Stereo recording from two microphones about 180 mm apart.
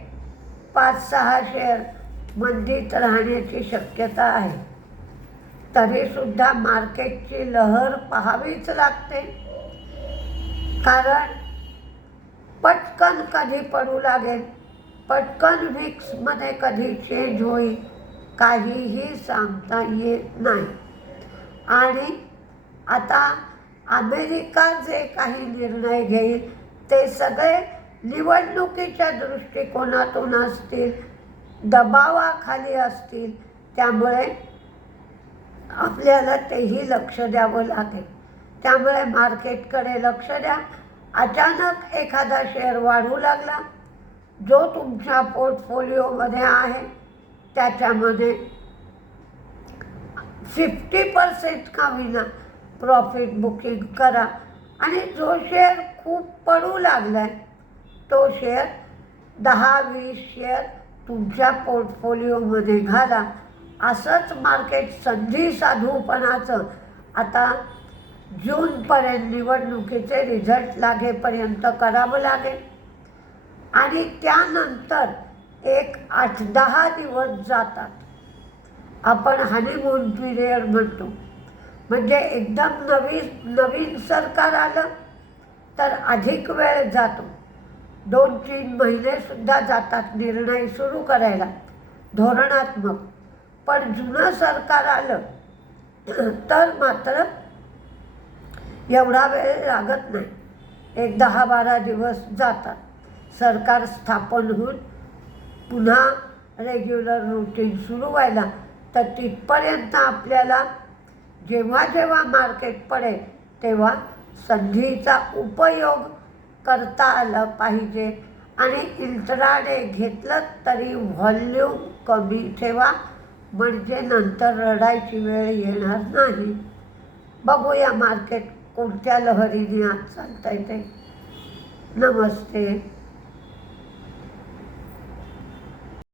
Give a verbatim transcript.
पाच सहा शेर मंदीत राहण्याची शक्यता आहे. तरीसुद्धा मार्केटची लहर पाहावीच लागते, कारण पटकन कधी पडू लागेल, पटकन विक्समध्ये कधी चेंज होईल, काहीही सांगता येत नाही. आणि आता अमेरिका जे काही निर्णय घेईल ते सगळे निवडणुकीच्या दृष्टिकोनातून असतील, दबावाखाली असतील. त्यामुळे आपल्याला तेही लक्ष द्यावं लागेल. त्यामुळे मार्केटकडे लक्ष द्या. अचानक एखादा शेअर वाढू लागला जो तुमच्या पोर्टफोलिओमध्ये आहे त्याच्यामध्ये फिफ्टी पर्सेंट का विना प्रॉफिट बुकिंग करा. आणि जो शेअर खूप पडू लागला आहे तो शेअर दहा वीस शेअर तुमच्या पोर्टफोलिओमध्ये घाला. असंच मार्केट संधी साधूपणाचं आता जूनपर्यंत निवडणुकीचे रिझल्ट लागेपर्यंत करावं लागेल. आणि त्यानंतर एक आठ दहा दिवस जातात, आपण हनीमून पिरियड म्हणतो. म्हणजे एकदम नवीन नवीन सरकार आलं तर अधिक वेळ जातो, दोन तीन महिनेसुद्धा जातात निर्णय सुरू करायला धोरणात्मक. पण जुनं सरकार आलं तर मात्र एवढा वेळ लागत नाही, एक दहा बारा दिवस जातात सरकार स्थापन होऊन पुन्हा रेग्युलर रूटीन सुरू व्हायला. तर तिथपर्यंत आपल्याला जेव्हा जेव्हा मार्केट पडेल तेव्हा संधीचा उपयोग करता आला पाहिजे. आणि इंट्राडे घेतलं तरी व्हॉल्यूम कमी ठेवा, म्हणजे नंतर रडायची वेळ येणार नाही. बघूया मार्केट कोणत्या लहरीने आज चालतं आहे ते. नमस्ते.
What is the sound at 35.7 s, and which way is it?
A woman's voice, 15° left (ahead or behind).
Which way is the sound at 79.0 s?
15° left (ahead or behind).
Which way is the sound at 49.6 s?
15° left (ahead or behind).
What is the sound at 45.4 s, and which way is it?
A woman's voice, 15° left (ahead or behind).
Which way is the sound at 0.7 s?
15° left (ahead or behind).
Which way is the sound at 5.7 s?
15° left (ahead or behind).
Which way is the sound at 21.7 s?
15° left (ahead or behind).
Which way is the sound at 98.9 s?
15° left (ahead or behind).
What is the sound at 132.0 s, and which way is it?
A woman's voice, 15° left (ahead or behind).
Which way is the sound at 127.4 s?
15° left (ahead or behind).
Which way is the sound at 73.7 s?
15° left (ahead or behind).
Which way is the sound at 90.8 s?
15° left (ahead or behind).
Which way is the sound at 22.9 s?
15° left (ahead or behind).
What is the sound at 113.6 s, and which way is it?
A woman's voice, 15° left (ahead or behind).